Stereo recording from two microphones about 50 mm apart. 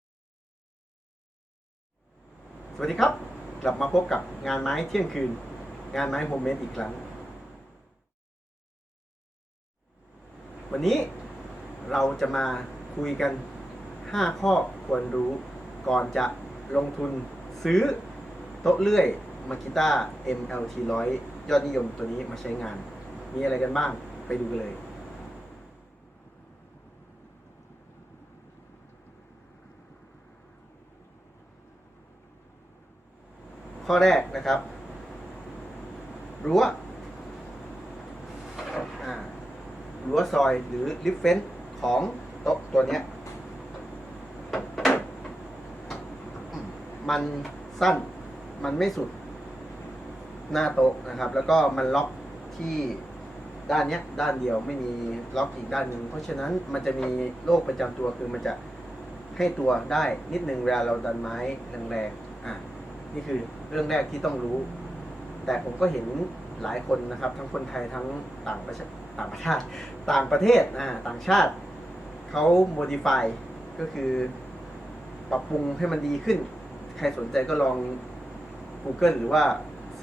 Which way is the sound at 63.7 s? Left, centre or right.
Centre.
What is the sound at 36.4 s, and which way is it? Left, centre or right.
Speech, centre.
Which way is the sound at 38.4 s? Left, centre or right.
Centre.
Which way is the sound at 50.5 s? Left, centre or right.
Centre.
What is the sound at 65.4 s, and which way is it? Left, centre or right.
Speech, centre.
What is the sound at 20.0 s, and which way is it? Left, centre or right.
Speech, centre.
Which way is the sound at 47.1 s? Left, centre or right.
Centre.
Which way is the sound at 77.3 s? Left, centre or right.
Centre.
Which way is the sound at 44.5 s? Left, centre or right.
Centre.